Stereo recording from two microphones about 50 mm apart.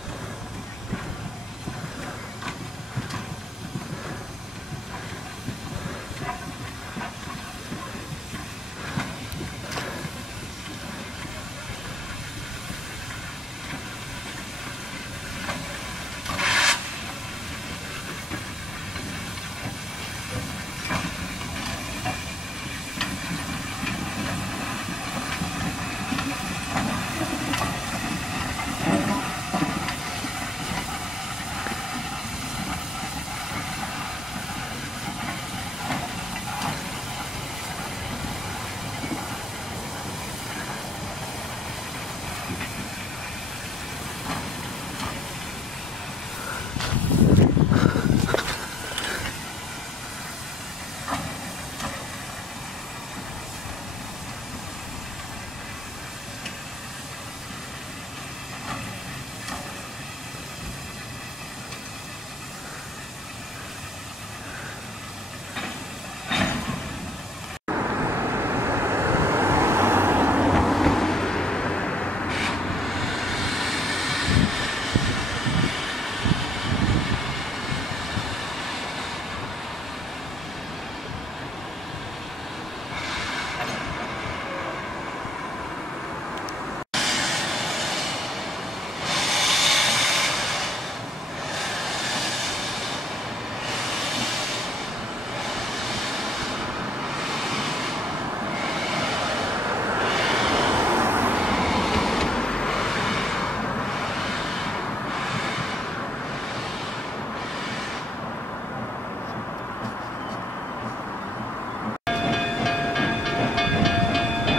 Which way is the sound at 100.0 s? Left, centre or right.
Centre.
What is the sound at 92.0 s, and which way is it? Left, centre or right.
Vehicle, centre.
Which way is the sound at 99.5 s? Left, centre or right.
Right.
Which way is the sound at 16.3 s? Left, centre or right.
Centre.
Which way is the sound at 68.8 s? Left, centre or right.
Right.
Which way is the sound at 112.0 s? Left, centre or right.
Centre.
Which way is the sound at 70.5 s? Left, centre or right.
Centre.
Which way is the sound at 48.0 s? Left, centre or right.
Centre.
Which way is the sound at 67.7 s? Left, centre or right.
Right.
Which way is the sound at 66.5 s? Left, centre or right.
Centre.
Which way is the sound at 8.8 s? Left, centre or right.
Centre.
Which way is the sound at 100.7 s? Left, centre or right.
Right.